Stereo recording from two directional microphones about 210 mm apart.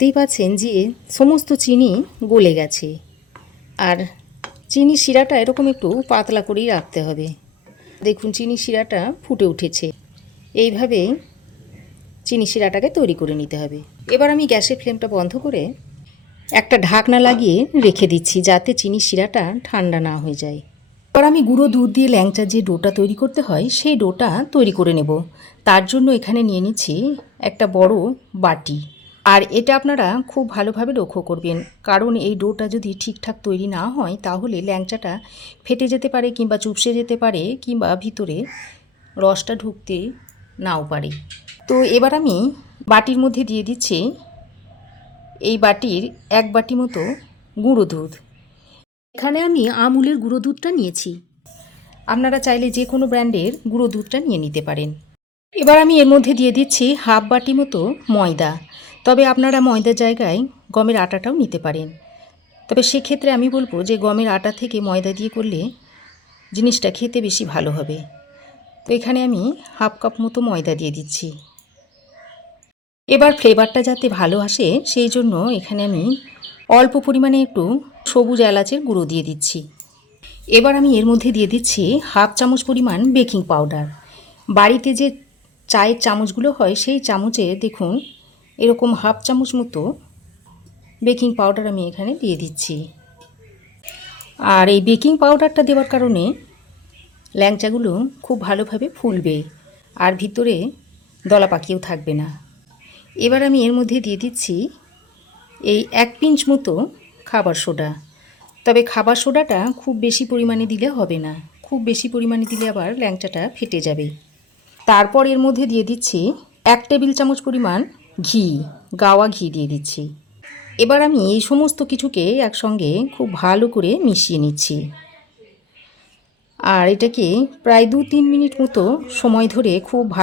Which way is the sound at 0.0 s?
40° left (ahead or behind).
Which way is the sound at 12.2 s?
40° left (ahead or behind).